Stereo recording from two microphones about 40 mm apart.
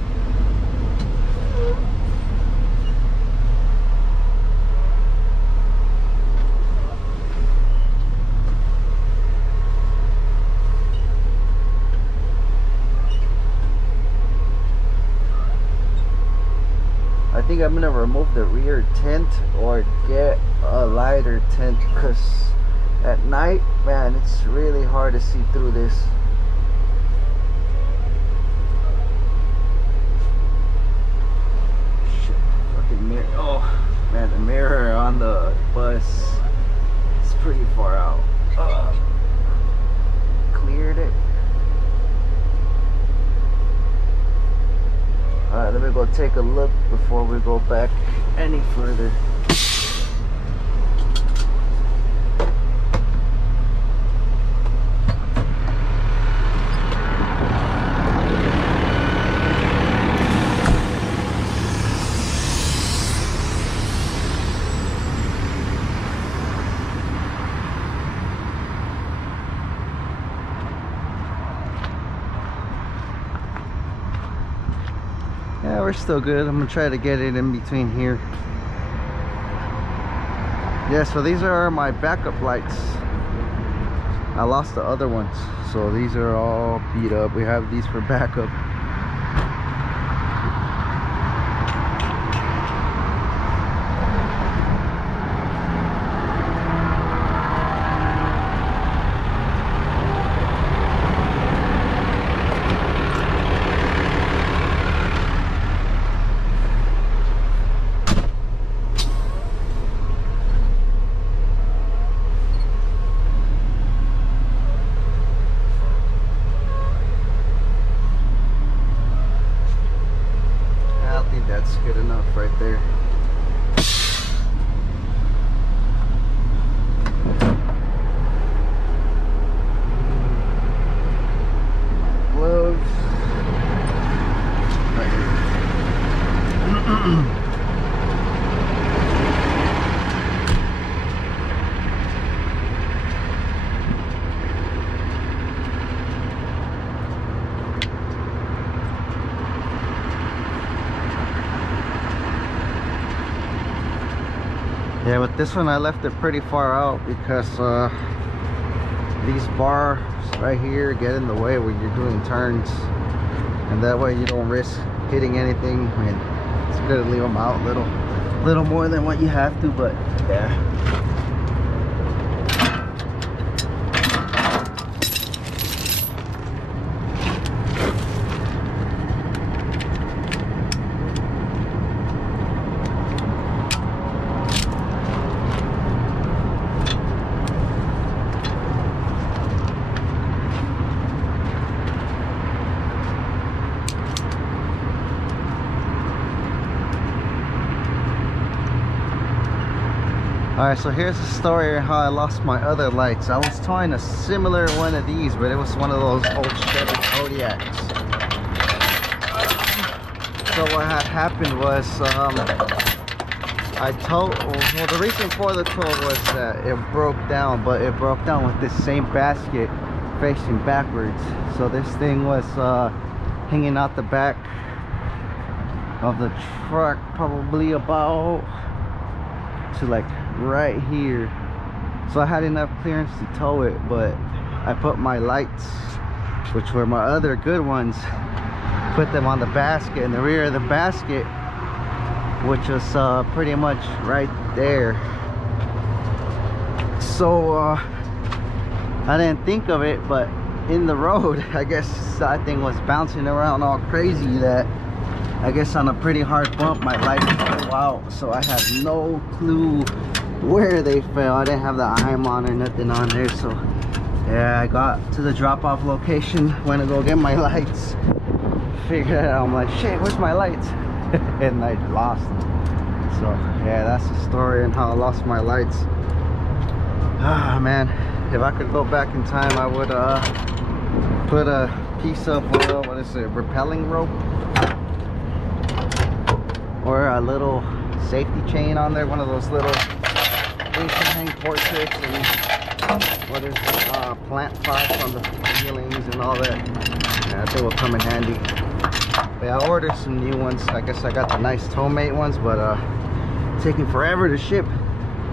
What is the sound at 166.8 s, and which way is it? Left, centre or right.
Speech, centre.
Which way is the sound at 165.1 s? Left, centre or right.
Centre.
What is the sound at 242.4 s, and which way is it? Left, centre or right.
Speech, centre.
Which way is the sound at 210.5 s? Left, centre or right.
Centre.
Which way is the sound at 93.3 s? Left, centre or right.
Centre.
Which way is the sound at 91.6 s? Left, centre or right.
Left.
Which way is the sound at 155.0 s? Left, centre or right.
Centre.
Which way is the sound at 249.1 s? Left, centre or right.
Centre.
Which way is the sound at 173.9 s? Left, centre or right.
Left.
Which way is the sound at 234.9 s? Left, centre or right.
Centre.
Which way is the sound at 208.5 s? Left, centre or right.
Centre.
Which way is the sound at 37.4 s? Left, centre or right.
Centre.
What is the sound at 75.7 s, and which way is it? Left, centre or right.
Speech, centre.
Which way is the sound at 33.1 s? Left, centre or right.
Centre.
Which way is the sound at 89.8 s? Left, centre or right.
Centre.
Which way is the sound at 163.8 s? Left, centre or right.
Centre.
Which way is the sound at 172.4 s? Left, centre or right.
Centre.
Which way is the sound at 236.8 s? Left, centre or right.
Centre.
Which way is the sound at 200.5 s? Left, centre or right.
Centre.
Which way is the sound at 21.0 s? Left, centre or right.
Centre.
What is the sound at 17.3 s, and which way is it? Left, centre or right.
Speech, centre.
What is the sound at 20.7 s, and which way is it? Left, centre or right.
Speech, centre.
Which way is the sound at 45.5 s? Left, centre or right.
Centre.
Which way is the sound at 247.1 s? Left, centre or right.
Centre.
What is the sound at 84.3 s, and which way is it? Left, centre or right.
Speech, centre.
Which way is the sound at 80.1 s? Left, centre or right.
Centre.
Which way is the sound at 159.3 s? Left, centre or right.
Centre.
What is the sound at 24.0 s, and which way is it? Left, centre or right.
Speech, centre.